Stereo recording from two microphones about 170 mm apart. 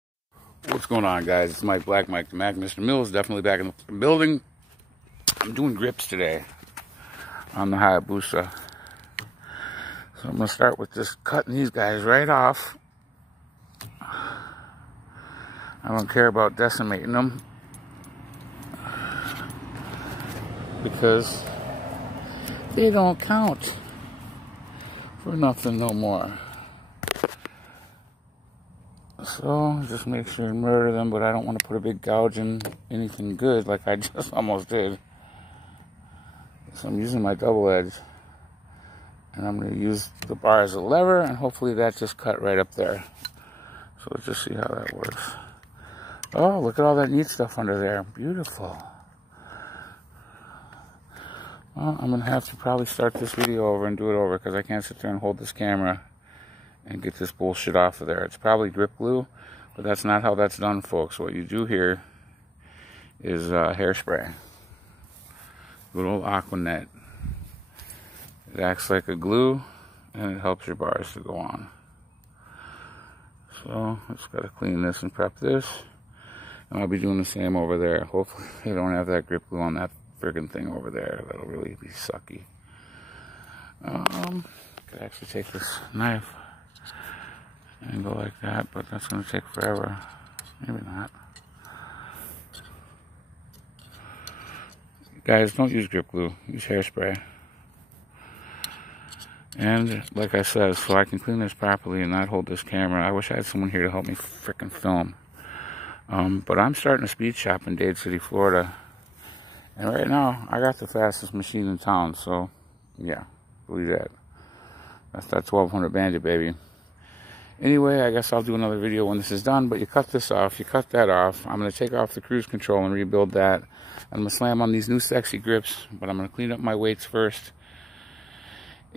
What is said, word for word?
What's going on, guys? It's Mike Black, Mike the Mac. Mister Mills definitely back in the building. I'm doing grips today on the Hayabusa. So I'm going to start with just cutting these guys right off. I don't care about decimating them, because they don't count for nothing no more. So just make sure and murder them, but I don't want to put a big gouge in anything good like I just almost did. So I'm using my double edge, and I'm going to use the bar as a lever, and hopefully that just cut right up there. So let's just see how that works. Oh, look at all that neat stuff under there. Beautiful. Well, I'm going to have to probably start this video over and do it over, because I can't sit there and hold this camera and get this bullshit off of there. It's probably drip glue, but that's not how that's done, folks. What you do here is uh, hairspray. Good old Aquanet. It acts like a glue, and it helps your bars to go on. So, I just got to clean this and prep this. And I'll be doing the same over there. Hopefully they don't have that grip glue on that friggin' thing over there. That'll really be sucky. Um, I could actually take this knife and go like that, but that's going to take forever. Maybe not. Guys, don't use grip glue. Use hairspray. And like I said, so I can clean this properly and not hold this camera, I wish I had someone here to help me frickin' film. Um, but I'm starting a speed shop in Dade City, Florida. And right now, I got the fastest machine in town. So, yeah, believe that. That's that twelve hundred Bandit, baby. Anyway, I guess I'll do another video when this is done, but you cut this off, you cut that off. I'm going to take off the cruise control and rebuild that. I'm going to slam on these new sexy grips, but I'm going to clean up my weights first.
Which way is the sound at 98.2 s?
50° left (ahead or behind).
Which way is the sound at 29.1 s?
25° left (ahead or behind).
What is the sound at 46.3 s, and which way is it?
Speech, 20° left (ahead or behind).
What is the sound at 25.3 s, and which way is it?
Speech, 35° left (ahead or behind).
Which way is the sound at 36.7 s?
20° left (ahead or behind).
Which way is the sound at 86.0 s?
35° left (ahead or behind).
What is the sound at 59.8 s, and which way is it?
Speech, 40° right (ahead or behind).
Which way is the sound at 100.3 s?
45° left (ahead or behind).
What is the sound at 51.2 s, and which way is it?
Speech, 25° left (ahead or behind).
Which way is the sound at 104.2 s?
30° left (ahead or behind).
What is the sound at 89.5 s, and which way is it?
Speech, 10° right (ahead or behind).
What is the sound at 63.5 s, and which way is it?
Speech, 35° right (ahead or behind).